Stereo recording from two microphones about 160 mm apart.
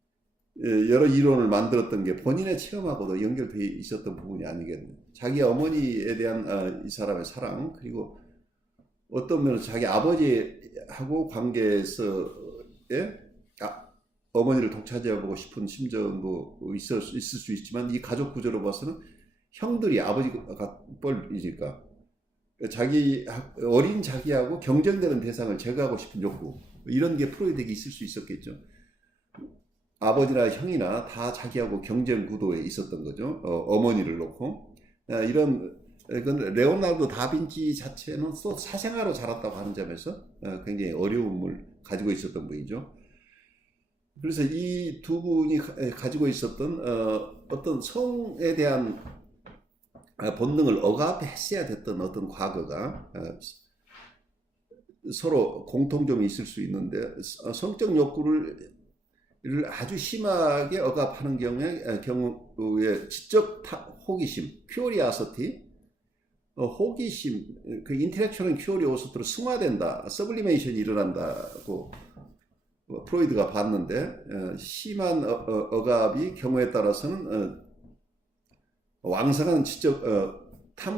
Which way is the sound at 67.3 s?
20° right (ahead or behind).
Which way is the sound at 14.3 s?
20° right (ahead or behind).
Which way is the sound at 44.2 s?
15° right (ahead or behind).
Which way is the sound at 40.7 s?
20° right (ahead or behind).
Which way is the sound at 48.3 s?
15° right (ahead or behind).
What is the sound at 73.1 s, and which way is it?
Speech, 15° right (ahead or behind).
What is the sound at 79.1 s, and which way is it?
Speech, 15° right (ahead or behind).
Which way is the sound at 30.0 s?
20° right (ahead or behind).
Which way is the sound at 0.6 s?
15° right (ahead or behind).